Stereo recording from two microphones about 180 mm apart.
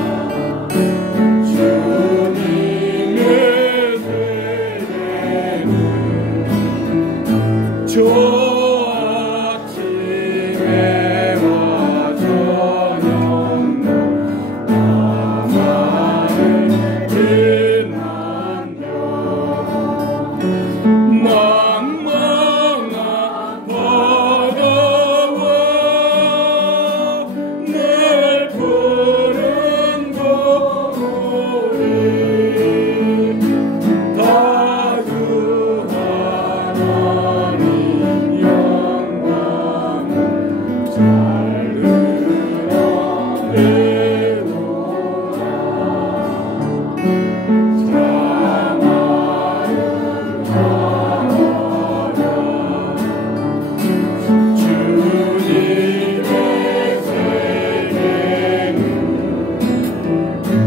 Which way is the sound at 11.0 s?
60° right (ahead or behind).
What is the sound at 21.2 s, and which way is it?
Music, 55° right (ahead or behind).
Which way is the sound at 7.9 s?
55° right (ahead or behind).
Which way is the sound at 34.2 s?
55° right (ahead or behind).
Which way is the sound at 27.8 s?
55° right (ahead or behind).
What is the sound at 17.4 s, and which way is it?
Music, 55° right (ahead or behind).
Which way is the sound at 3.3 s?
55° right (ahead or behind).